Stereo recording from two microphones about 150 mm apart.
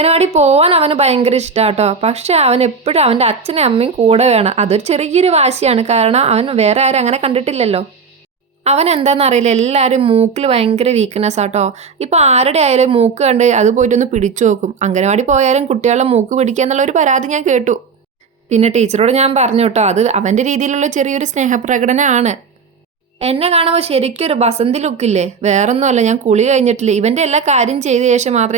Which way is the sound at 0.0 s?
45° right (ahead or behind).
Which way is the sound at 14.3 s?
55° right (ahead or behind).